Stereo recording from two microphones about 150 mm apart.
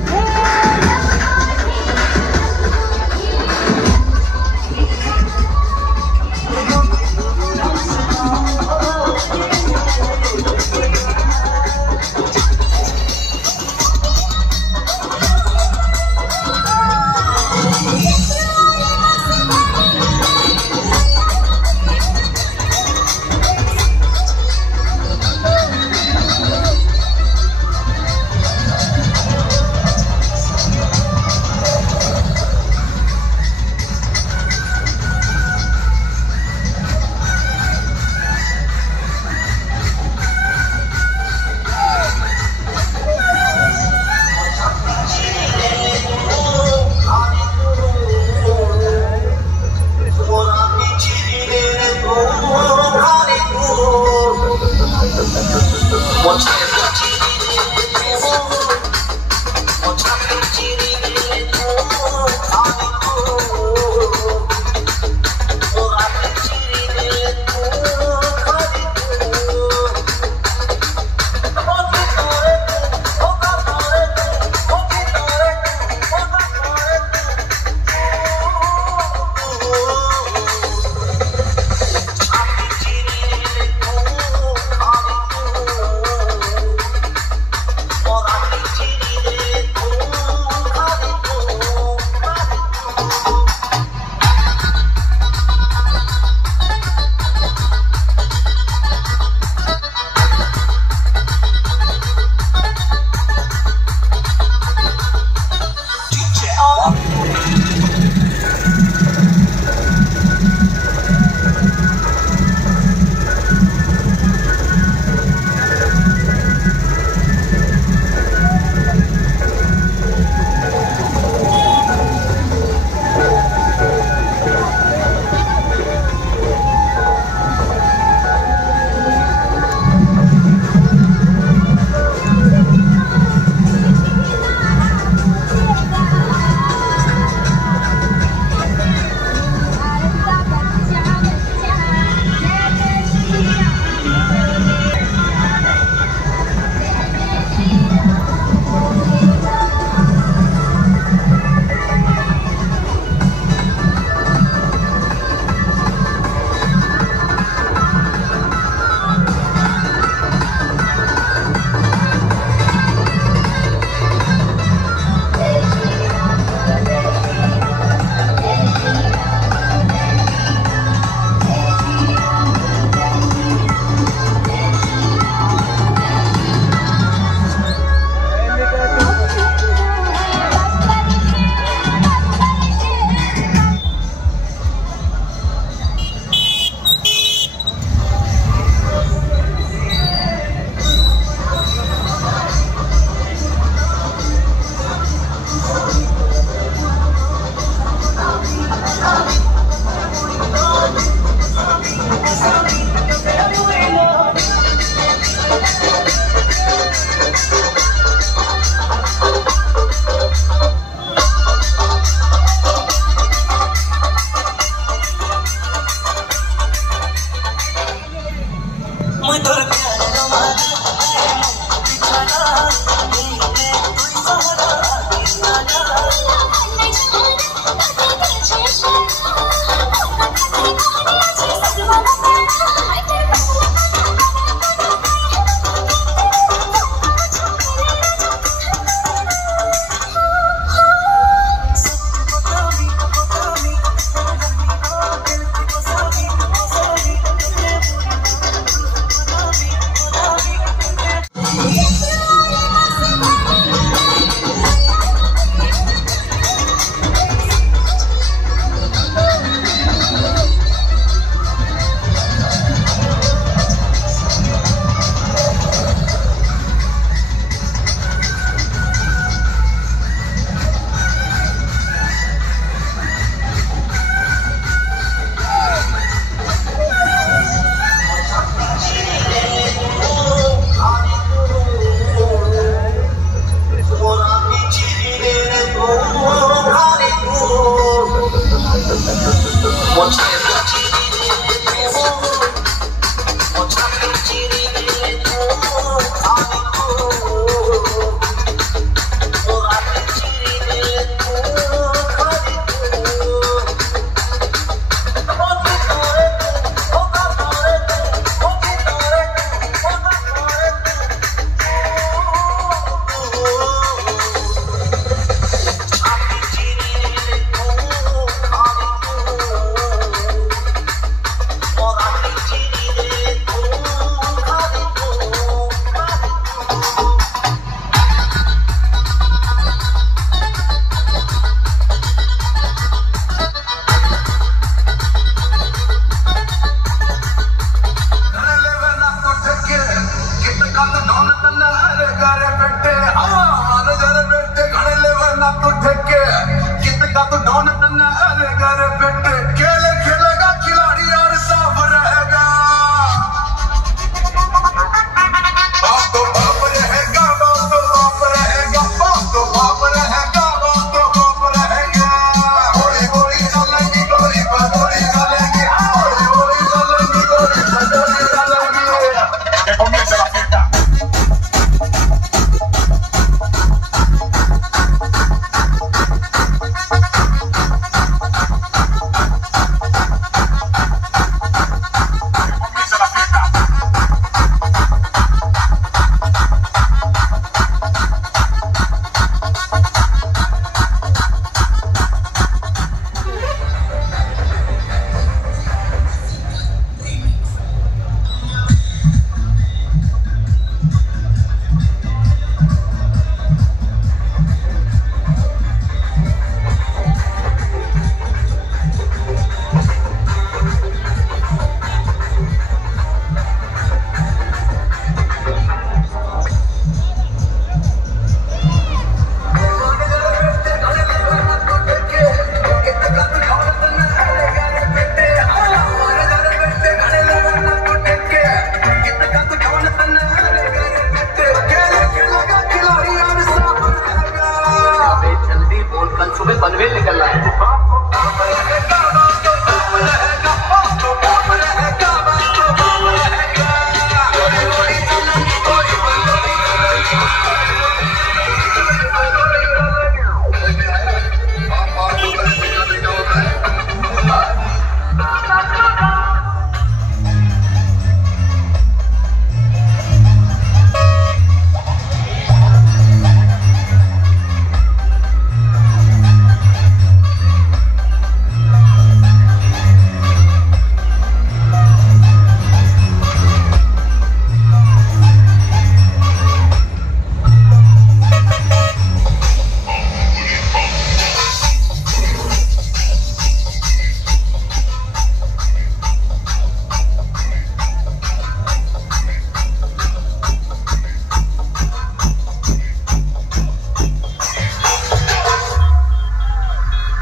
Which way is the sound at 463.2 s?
10° right (ahead or behind).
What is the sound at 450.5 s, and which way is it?
Music, 5° right (ahead or behind).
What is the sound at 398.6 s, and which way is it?
Music, 35° left (ahead or behind).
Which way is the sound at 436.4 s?
10° right (ahead or behind).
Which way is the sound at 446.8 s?
10° right (ahead or behind).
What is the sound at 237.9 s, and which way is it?
Music, 25° left (ahead or behind).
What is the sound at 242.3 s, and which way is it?
Music, 15° left (ahead or behind).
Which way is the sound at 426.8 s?
75° right (ahead or behind).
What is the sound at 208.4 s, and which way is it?
Music, 30° right (ahead or behind).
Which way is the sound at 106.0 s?
5° right (ahead or behind).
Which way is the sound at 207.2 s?
65° right (ahead or behind).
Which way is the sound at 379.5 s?
10° left (ahead or behind).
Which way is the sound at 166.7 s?
10° right (ahead or behind).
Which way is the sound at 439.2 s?
10° right (ahead or behind).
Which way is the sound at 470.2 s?
10° right (ahead or behind).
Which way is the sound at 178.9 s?
Centre (ahead or behind).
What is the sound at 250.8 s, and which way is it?
Music, 10° left (ahead or behind).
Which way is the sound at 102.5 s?
5° left (ahead or behind).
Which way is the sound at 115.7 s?
70° right (ahead or behind).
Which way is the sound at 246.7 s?
45° left (ahead or behind).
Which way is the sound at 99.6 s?
10° left (ahead or behind).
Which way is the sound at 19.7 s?
10° left (ahead or behind).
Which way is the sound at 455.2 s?
5° right (ahead or behind).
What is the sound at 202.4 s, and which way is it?
Music, 90° right.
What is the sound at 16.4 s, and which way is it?
Music, 10° left (ahead or behind).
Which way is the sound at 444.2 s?
10° right (ahead or behind).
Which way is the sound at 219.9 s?
15° left (ahead or behind).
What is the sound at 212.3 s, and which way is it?
Music, centre (ahead or behind).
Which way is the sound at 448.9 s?
5° right (ahead or behind).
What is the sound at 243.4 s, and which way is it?
Music, centre (ahead or behind).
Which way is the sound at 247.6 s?
70° left (ahead or behind).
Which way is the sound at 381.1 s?
10° left (ahead or behind).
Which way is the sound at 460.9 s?
5° right (ahead or behind).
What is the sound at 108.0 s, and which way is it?
Music, 90° right.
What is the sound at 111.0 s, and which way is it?
Music, 70° right (ahead or behind).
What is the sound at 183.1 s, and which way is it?
Music, 90° right.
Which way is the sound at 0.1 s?
15° right (ahead or behind).